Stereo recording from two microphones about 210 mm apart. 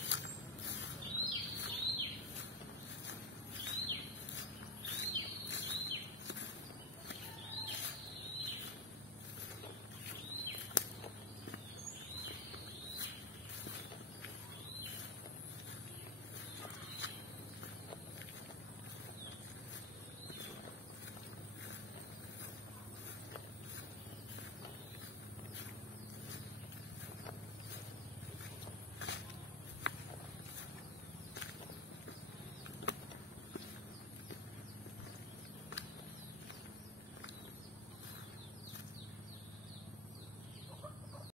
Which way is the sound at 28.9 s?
60° left (ahead or behind).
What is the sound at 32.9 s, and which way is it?
Clip-clop, 60° left (ahead or behind).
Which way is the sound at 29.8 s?
60° left (ahead or behind).